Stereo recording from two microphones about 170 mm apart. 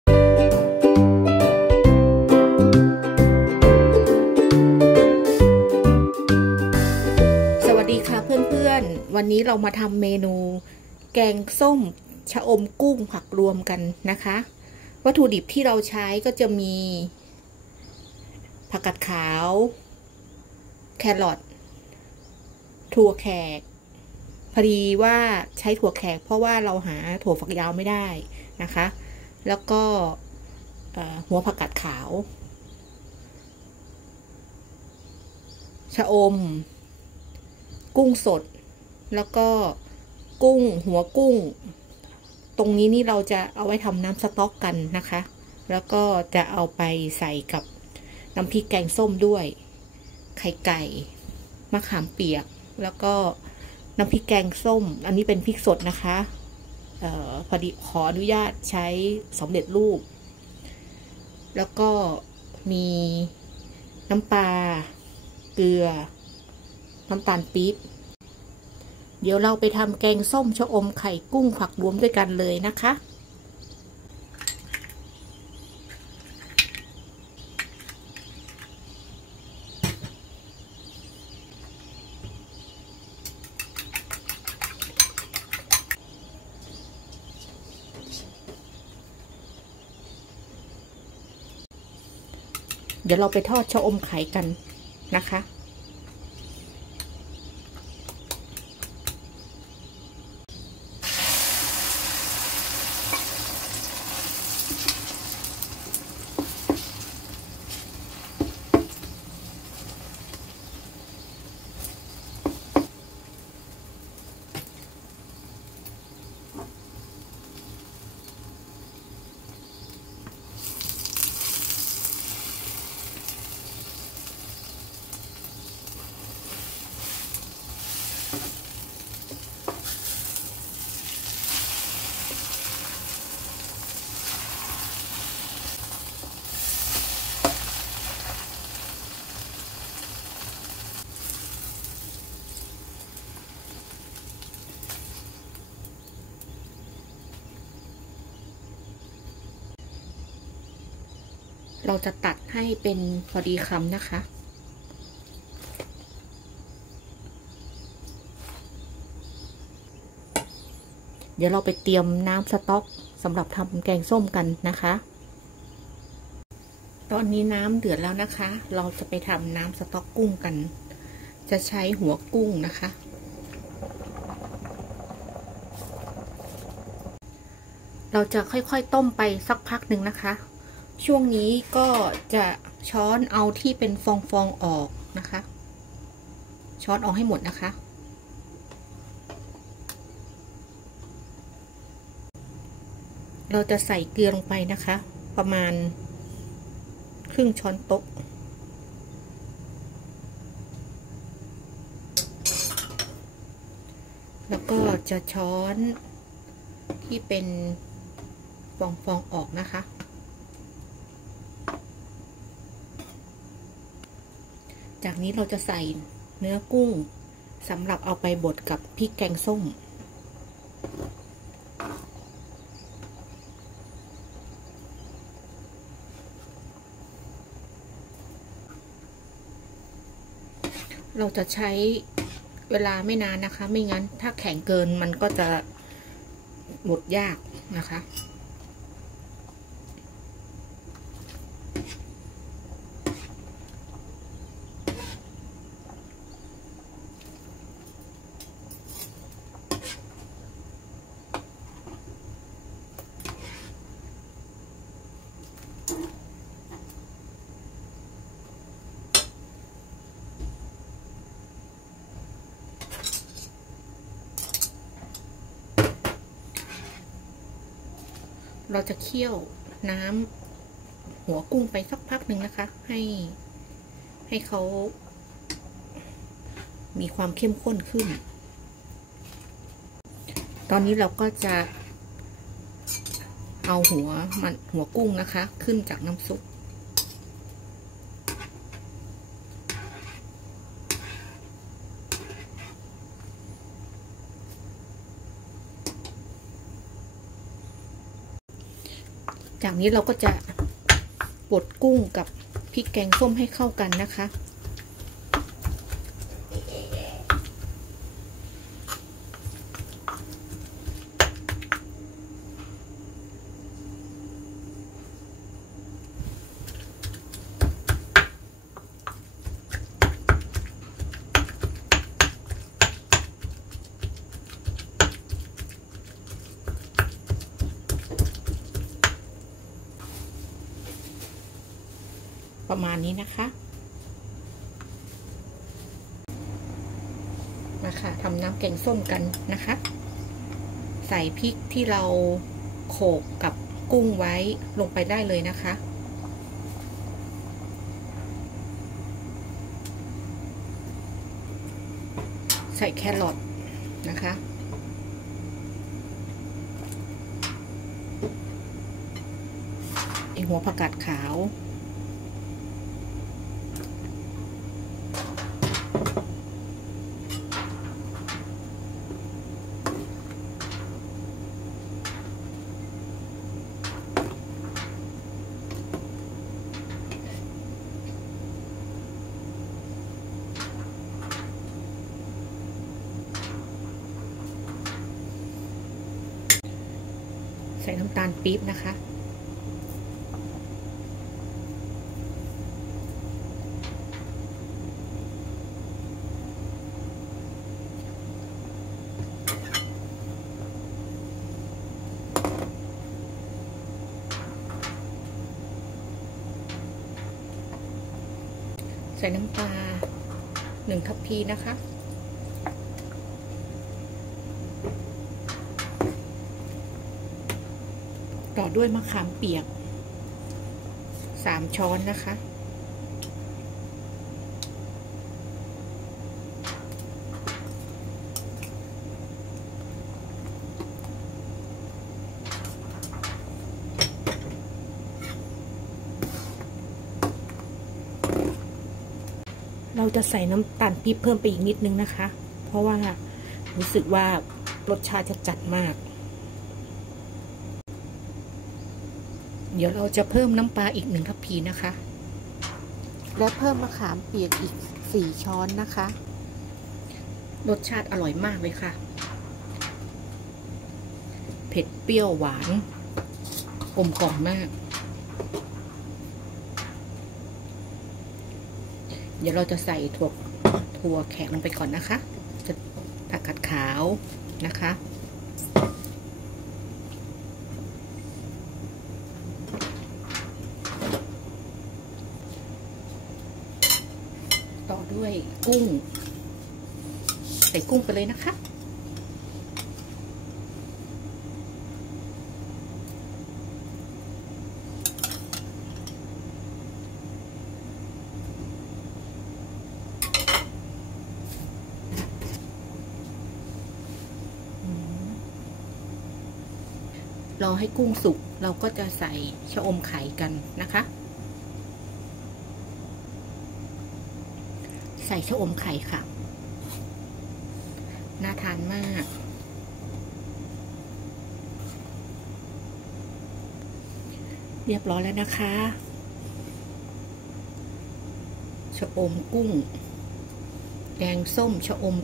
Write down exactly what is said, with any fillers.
เพื่อนๆวันนี้เรามาทำเมนูแกงส้มชะอมกุ้งผักรวมกันนะคะวัตถุดิบที่เราใช้ก็จะมีผักกาดขาวแครอทถั่วแขกพอดีว่าใช้ถั่วแขกเพราะว่าเราหาถั่วฝักยาวไม่ได้นะคะแล้วก็หัวผักกาดขาวชะอมกุ้งสดแล้วก็กุ้งหัวกุ้งตรงนี้นี่เราจะเอาไว้ทำน้ำสต๊อกกันนะคะแล้วก็จะเอาไปใส่กับน้ำพริกแกงส้มด้วยไข่ไก่มะขามเปียกแล้วก็น้ำพริกแกงส้มอันนี้เป็นพริกสดนะคะเอ่อพอดีขออนุญาตใช้สำเร็จรูปแล้วก็มีน้ำปลาเกลือน้ำตาลปี๊บเดี๋ยวเราไปทำแกงส้มชะอมไข่กุ้งผักรวมด้วยกันเลยนะคะเดี๋ยวเราไปทอดชะอมไข่กันนะคะเราจะตัดให้เป็นพอดีคำนะคะเดี๋ยวเราไปเตรียมน้ำสต๊อกสำหรับทำแกงส้มกันนะคะตอนนี้น้ำเดือดแล้วนะคะเราจะไปทำน้ำสต๊อกกุ้งกันจะใช้หัวกุ้งนะคะเราจะค่อยๆต้มไปสักพักหนึ่งนะคะช่วงนี้ก็จะช้อนเอาที่เป็นฟองๆออกนะคะช้อนออกให้หมดนะคะเราจะใส่เกลือลงไปนะคะประมาณครึ่งช้อนโต๊ะแล้วก็จะช้อนที่เป็นฟองๆออกนะคะจากนี้เราจะใส่เนื้อกุ้งสำหรับเอาไปบดกับพริกแกงส้มเราจะใช้เวลาไม่นานนะคะไม่งั้นถ้าแข็งเกินมันก็จะบดยากนะคะเราจะเคี่ยวน้ำหัวกุ้งไปสักพักหนึ่งนะคะให้ให้เขามีความเข้มข้นขึ้น ตอนนี้เราก็จะเอาหัวมันหัวกุ้งนะคะขึ้นจากน้ำซุปจากนี้เราก็จะบดกุ้งกับพริกแกงส้มให้เข้ากันนะคะประมาณนี้นะคะมาค่ะทำน้ำแกงส้มกันนะคะใส่พริกที่เราโขลกกับกุ้งไว้ลงไปได้เลยนะคะใส่แครอทนะคะไอหัวผักกาดขาวใส่น้ำตาลปี๊บนะคะใส่น้ำปลาหนึ่งทัพพีนะคะต่อด้วยมะขามเปียกสามช้อนนะคะเราจะใส่น้ำตาลปี๊บเพิ่มไปอีกนิดนึงนะคะเพราะว่ารู้สึกว่ารสชาติจะจัดมากเดี๋ยวเราจะเพิ่มน้ำปลาอีกหนึ่งทัพพีนะคะและเพิ่มมะขามเปียกอีกสี่ช้อนนะคะรสชาติอร่อยมากเลยค่ะเผ็ดเปรี้ยวหวานกลมกล่อมมากเดี๋ยวเราจะใส่ถั่วถั่วแขกลงไปก่อนนะคะจะผักกาดขาวนะคะต่อด้วยกุ้งใส่กุ้งไปเลยนะคะรอให้กุ้งสุกเราก็จะใส่ชะอมไข่กันนะคะใส่ชะอมไข่ค่ะน่าทานมากเรียบร้อยแล้วนะคะชะอมกุ้งแกงส้มชะอม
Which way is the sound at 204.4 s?
50° right (ahead or behind).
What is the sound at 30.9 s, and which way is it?
A woman's voice, 45° right (ahead or behind).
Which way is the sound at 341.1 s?
60° right (ahead or behind).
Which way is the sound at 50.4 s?
65° right (ahead or behind).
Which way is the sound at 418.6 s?
45° right (ahead or behind).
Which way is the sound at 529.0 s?
50° right (ahead or behind).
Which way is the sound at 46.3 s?
50° right (ahead or behind).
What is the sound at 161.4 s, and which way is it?
Speech, 30° right (ahead or behind).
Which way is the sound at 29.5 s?
60° right (ahead or behind).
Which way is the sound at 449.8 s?
50° right (ahead or behind).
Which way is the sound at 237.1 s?
60° right (ahead or behind).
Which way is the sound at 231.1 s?
70° right (ahead or behind).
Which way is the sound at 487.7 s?
60° right (ahead or behind).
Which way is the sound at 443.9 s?
40° right (ahead or behind).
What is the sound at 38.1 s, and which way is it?
A woman's voice, 50° right (ahead or behind).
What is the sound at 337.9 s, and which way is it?
Speech, 70° right (ahead or behind).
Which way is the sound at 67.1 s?
30° right (ahead or behind).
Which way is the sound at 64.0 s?
50° right (ahead or behind).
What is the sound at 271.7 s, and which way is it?
A woman's voice, 55° right (ahead or behind).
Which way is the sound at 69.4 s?
30° right (ahead or behind).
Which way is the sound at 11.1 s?
50° right (ahead or behind).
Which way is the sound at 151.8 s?
65° right (ahead or behind).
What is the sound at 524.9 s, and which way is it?
Speech, 40° right (ahead or behind).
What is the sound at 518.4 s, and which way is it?
A woman's voice, 60° right (ahead or behind).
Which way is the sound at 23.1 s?
45° right (ahead or behind).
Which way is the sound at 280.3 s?
55° right (ahead or behind).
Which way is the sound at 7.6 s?
50° right (ahead or behind).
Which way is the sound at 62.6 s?
70° right (ahead or behind).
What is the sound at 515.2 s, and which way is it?
Speech, 45° right (ahead or behind).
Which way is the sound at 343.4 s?
55° right (ahead or behind).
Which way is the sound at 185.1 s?
60° right (ahead or behind).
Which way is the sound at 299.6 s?
60° right (ahead or behind).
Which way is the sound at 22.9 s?
45° right (ahead or behind).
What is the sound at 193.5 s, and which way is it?
A woman's voice, 55° right (ahead or behind).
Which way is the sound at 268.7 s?
65° right (ahead or behind).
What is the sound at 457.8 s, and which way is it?
Speech, 65° right (ahead or behind).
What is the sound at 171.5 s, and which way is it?
Speech, 55° right (ahead or behind).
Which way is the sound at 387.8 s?
55° right (ahead or behind).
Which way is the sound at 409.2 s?
65° right (ahead or behind).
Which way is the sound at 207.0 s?
70° right (ahead or behind).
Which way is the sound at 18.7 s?
45° right (ahead or behind).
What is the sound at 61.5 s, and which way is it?
A woman's voice, 65° right (ahead or behind).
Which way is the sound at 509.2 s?
60° right (ahead or behind).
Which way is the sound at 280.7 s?
50° right (ahead or behind).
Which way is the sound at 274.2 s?
60° right (ahead or behind).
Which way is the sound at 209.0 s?
70° right (ahead or behind).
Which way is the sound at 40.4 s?
40° right (ahead or behind).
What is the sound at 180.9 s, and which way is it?
Speech, 50° right (ahead or behind).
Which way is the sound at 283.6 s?
60° right (ahead or behind).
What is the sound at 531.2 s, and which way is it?
A woman's voice, 55° right (ahead or behind).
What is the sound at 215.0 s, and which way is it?
A woman's voice, 50° right (ahead or behind).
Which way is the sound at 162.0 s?
35° right (ahead or behind).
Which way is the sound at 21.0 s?
60° right (ahead or behind).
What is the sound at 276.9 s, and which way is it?
Speech, 50° right (ahead or behind).